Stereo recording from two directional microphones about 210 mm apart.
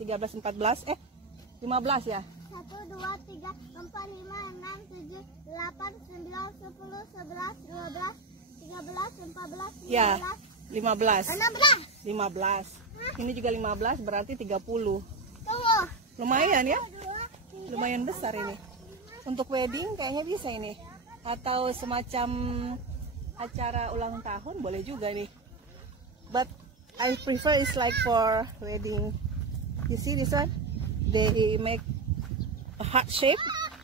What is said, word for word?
tiga belas, empat belas, eh lima belas ya. satu, dua, tiga, empat, lima, enam, tujuh, delapan, sembilan, sepuluh, sebelas, dua belas, tiga belas, empat belas, lima belas. Ya, lima belas. enam belas. lima belas. Hah? Ini juga lima belas berarti tiga puluh. Tunggu. Lumayan ya? Lumayan besar ini. Untuk wedding kayaknya bisa ini. Atau semacam acara ulang tahun boleh juga nih. But I prefer it's like for wedding. You see this one? They make a heart shape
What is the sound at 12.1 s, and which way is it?
Speech, 30° right (ahead or behind).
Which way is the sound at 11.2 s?
15° left (ahead or behind).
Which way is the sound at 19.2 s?
20° right (ahead or behind).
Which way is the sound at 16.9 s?
30° right (ahead or behind).